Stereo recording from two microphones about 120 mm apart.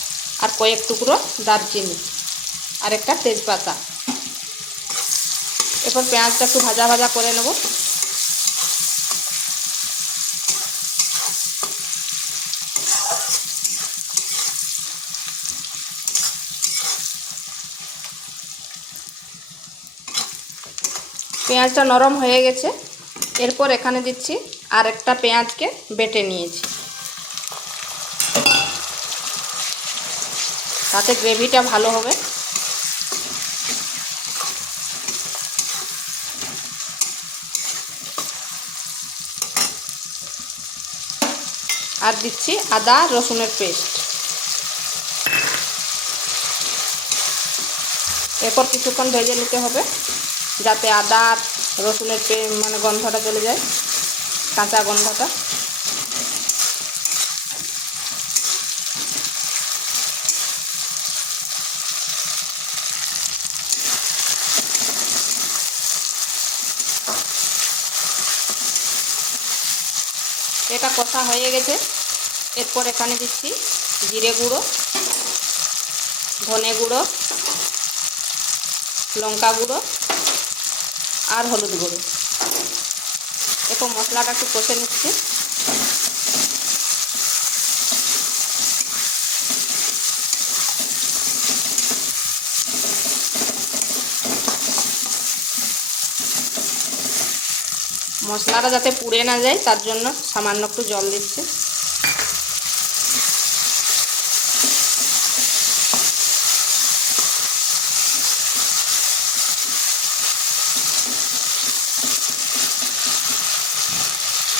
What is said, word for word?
আর কয়েক টুকরো দারচিনি আর একটা তেজপাতা। এরপর পেঁয়াজটা একটু ভাজা ভাজা করে নেব। পেঁয়াজটা নরম হয়ে গেছে। এরপর এখানে দিচ্ছি আর একটা পেঁয়াজকে বেটে নিয়েছি, তাতে গ্রেভিটা ভালো হবে। আর দিচ্ছি আদা রসুনের পেস্ট। এরপর কিছুক্ষণ ভেজে নিতে হবে যাতে আদা আর রসুনের মানে গন্ধটা চলে যায়, কাঁচা গন্ধটা। এটা কষা হয়ে গেছে। এরপর এখানে দিচ্ছি জিরে গুঁড়ো, ধনে গুঁড়ো, লঙ্কা গুঁড়ো আর হলুদ গুঁড়ো। এরপর মশলাটা একটু কষে নিচ্ছি। মশলাটা যাতে পুড়ে না যায় তার জন্য সামান্য একটু জল দিচ্ছি।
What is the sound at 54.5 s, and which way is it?
Frying, 20° left (ahead or behind).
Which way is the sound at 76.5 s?
Centre (ahead or behind).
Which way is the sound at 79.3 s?
5° left (ahead or behind).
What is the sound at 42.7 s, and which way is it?
Frying, 5° left (ahead or behind).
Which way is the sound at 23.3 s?
Centre (ahead or behind).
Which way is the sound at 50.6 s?
10° left (ahead or behind).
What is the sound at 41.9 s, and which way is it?
Stir, 5° left (ahead or behind).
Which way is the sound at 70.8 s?
5° left (ahead or behind).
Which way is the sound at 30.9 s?
15° left (ahead or behind).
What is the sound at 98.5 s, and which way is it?
Sizzle, centre (ahead or behind).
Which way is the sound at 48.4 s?
20° left (ahead or behind).